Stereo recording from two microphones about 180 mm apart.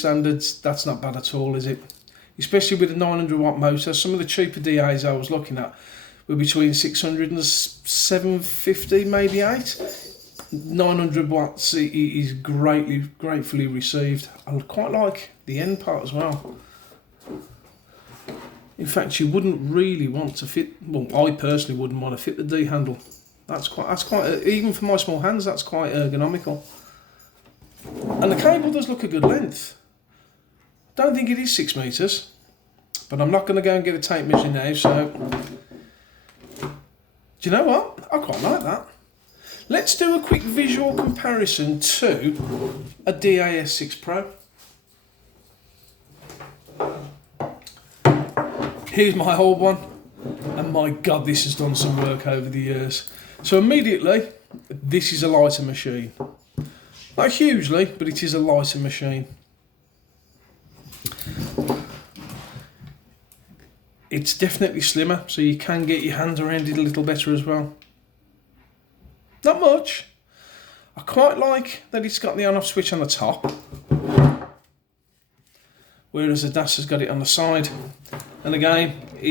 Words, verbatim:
standards, that's not bad at all, is it? Especially with a nine hundred watt motor. Some of the cheaper D As I was looking at were between six hundred and seven fifty, maybe eight. nine hundred watts is greatly, gratefully received. I quite like the end part as well. In fact, you wouldn't really want to fit, well, I personally wouldn't want to fit the D handle. That's quite, that's quite, even for my small hands, that's quite ergonomical. And the cable does look a good length. Don't think it is six metres, but I'm not going to go and get a tape measure now, so do you know what? I quite like that. Let's do a quick visual comparison to a D A S six Pro. Here's my old one, and my God, this has done some work over the years. So immediately, this is a lighter machine. Not hugely, but it is a lighter machine. It's definitely slimmer, so you can get your hands around it a little better as well. Not much. I quite like that it's got the on-off switch on the top, whereas the D A S has got it on the side. And again,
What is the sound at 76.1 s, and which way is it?
Speech, 55° left (ahead or behind).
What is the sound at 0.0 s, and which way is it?
Speech, 50° left (ahead or behind).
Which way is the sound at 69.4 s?
55° left (ahead or behind).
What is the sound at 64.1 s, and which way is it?
Speech, 50° left (ahead or behind).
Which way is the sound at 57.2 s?
55° left (ahead or behind).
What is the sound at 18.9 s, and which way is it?
Speech, 50° left (ahead or behind).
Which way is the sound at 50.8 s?
50° left (ahead or behind).